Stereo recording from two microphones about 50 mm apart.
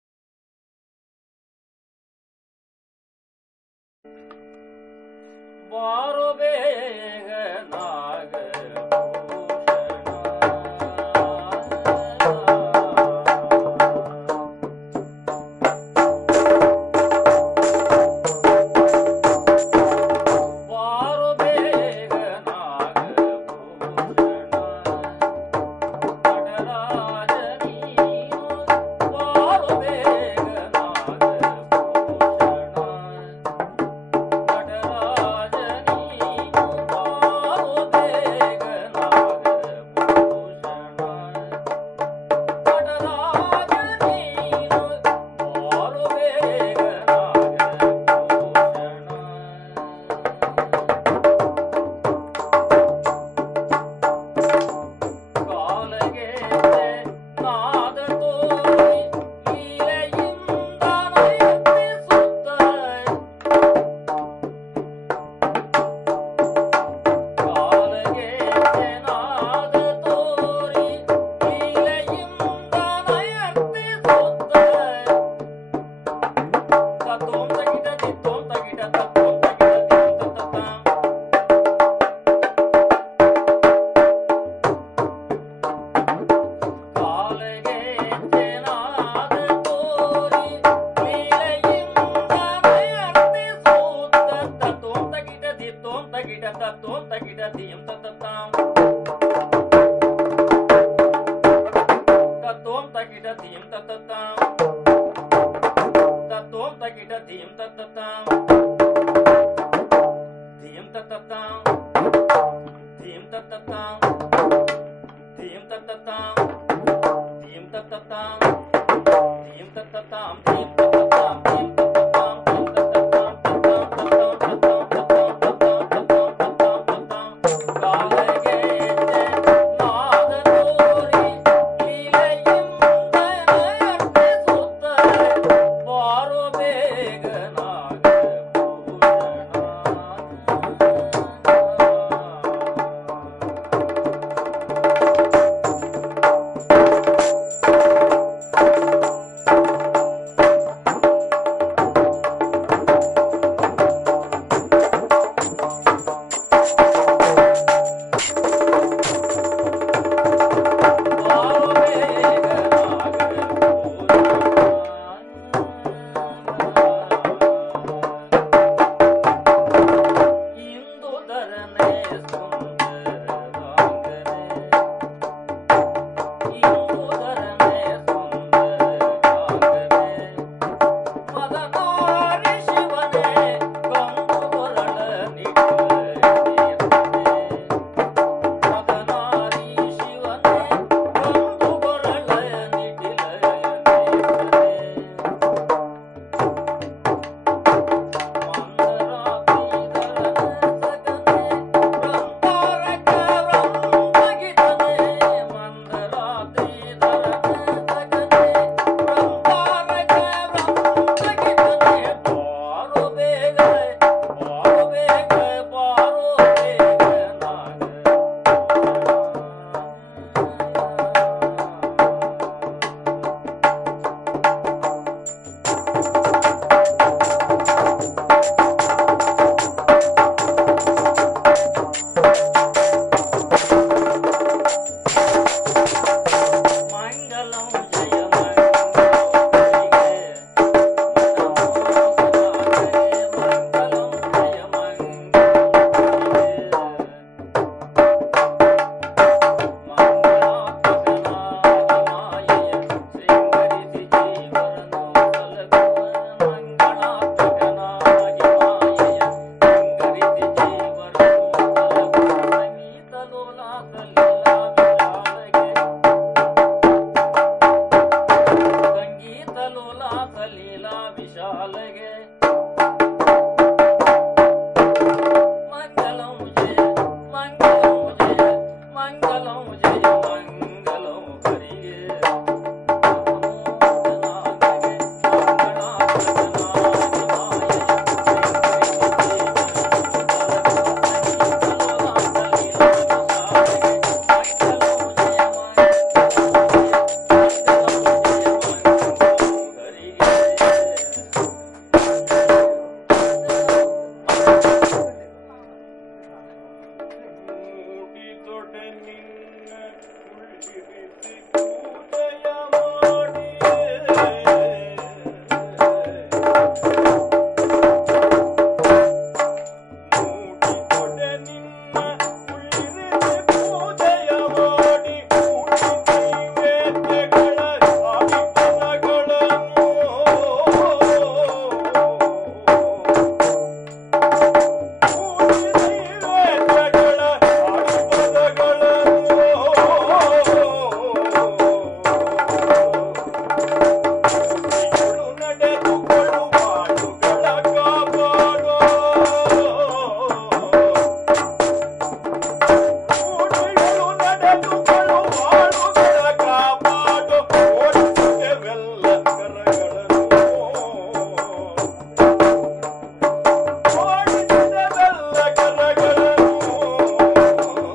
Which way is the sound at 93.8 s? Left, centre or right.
Left.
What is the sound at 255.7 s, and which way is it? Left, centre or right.
Music, right.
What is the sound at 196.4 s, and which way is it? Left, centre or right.
Music, right.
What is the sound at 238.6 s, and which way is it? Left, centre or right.
Music, right.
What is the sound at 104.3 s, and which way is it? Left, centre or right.
Music, right.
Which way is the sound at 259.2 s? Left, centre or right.
Right.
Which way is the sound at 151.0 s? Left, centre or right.
Right.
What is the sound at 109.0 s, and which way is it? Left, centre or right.
Music, right.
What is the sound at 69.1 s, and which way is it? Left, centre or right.
Music, left.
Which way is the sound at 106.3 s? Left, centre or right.
Left.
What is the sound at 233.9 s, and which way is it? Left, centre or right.
Music, right.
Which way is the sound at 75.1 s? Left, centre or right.
Right.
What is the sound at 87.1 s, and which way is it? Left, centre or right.
Music, left.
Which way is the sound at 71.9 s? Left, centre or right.
Left.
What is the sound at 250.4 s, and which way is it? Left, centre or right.
Music, right.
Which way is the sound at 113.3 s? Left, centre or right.
Left.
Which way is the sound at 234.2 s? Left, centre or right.
Right.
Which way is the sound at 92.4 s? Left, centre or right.
Left.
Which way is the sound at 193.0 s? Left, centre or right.
Right.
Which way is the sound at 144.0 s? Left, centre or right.
Right.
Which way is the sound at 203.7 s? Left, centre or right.
Right.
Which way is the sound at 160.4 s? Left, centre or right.
Right.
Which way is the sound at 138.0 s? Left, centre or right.
Right.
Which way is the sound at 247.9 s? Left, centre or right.
Right.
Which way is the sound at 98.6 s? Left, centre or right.
Right.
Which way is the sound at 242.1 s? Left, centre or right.
Right.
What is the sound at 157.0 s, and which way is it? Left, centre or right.
Music, right.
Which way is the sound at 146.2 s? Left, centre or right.
Right.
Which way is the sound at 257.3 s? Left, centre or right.
Right.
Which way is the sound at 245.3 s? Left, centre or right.
Right.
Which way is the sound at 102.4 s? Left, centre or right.
Left.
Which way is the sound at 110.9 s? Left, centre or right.
Left.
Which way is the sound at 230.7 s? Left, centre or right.
Right.